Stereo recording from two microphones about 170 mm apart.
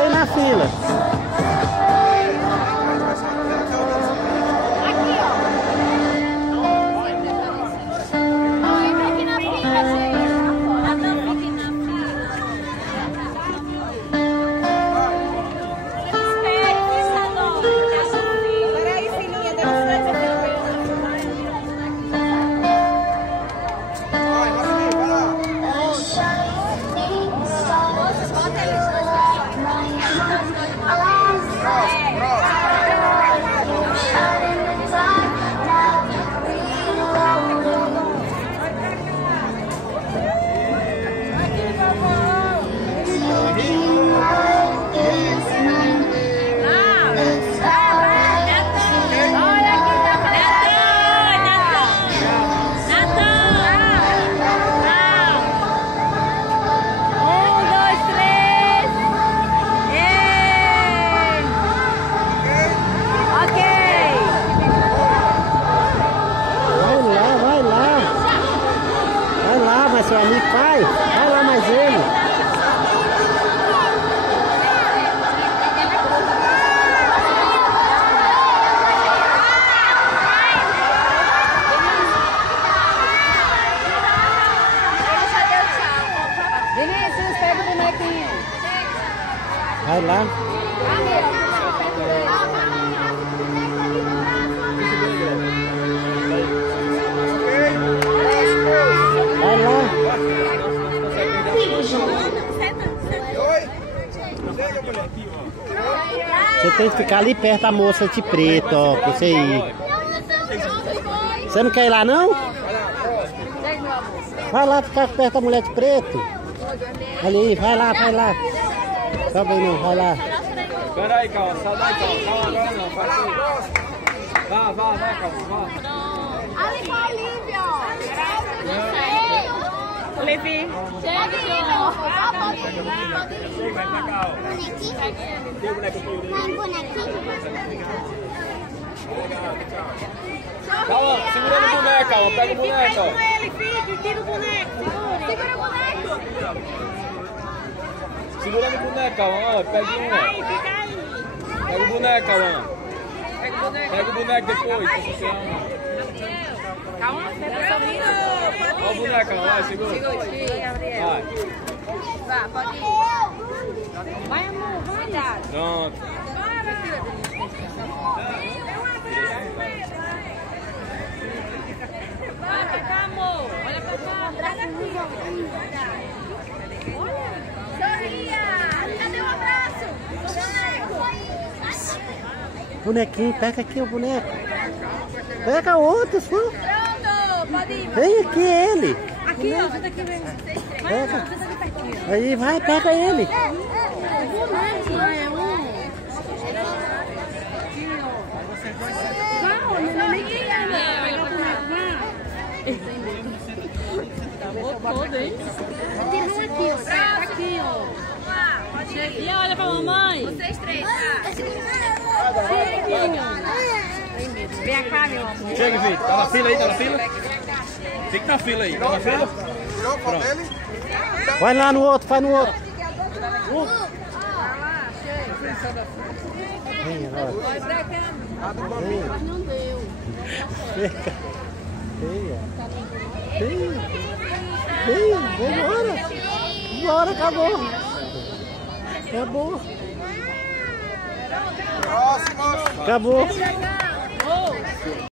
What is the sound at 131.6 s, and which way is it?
A man's voice, 25° right (ahead or behind).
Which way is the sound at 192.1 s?
10° right (ahead or behind).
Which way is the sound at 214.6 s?
15° left (ahead or behind).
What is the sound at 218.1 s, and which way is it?
Speech, 55° left (ahead or behind).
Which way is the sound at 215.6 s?
30° left (ahead or behind).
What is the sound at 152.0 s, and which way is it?
Speech, 70° right (ahead or behind).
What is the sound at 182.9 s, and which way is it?
Speech, 10° right (ahead or behind).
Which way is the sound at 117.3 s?
30° right (ahead or behind).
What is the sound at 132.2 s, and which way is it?
Speech, 15° right (ahead or behind).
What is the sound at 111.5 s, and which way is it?
Speech, 35° right (ahead or behind).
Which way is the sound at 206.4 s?
60° right (ahead or behind).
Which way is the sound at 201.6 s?
60° right (ahead or behind).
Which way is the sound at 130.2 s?
80° right.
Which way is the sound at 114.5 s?
20° right (ahead or behind).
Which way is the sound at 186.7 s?
60° right (ahead or behind).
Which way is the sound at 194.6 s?
75° right (ahead or behind).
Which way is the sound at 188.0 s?
10° right (ahead or behind).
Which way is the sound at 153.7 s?
85° right.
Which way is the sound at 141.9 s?
70° right (ahead or behind).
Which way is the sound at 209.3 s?
35° left (ahead or behind).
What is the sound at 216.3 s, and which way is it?
Speech, 50° left (ahead or behind).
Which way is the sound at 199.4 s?
60° right (ahead or behind).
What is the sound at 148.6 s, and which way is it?
Speech, 75° right (ahead or behind).